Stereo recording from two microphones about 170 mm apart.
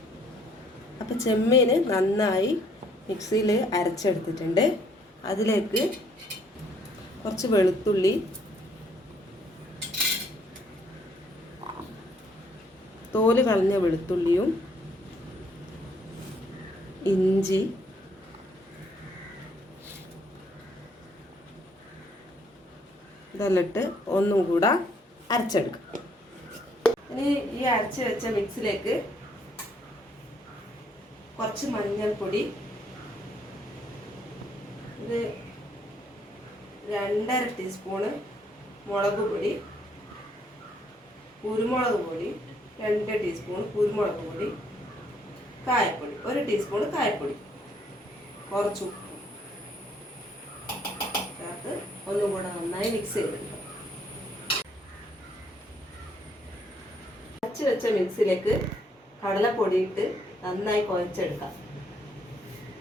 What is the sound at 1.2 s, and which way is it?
A woman's voice, 20° left (ahead or behind).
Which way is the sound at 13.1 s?
10° left (ahead or behind).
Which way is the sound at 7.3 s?
20° left (ahead or behind).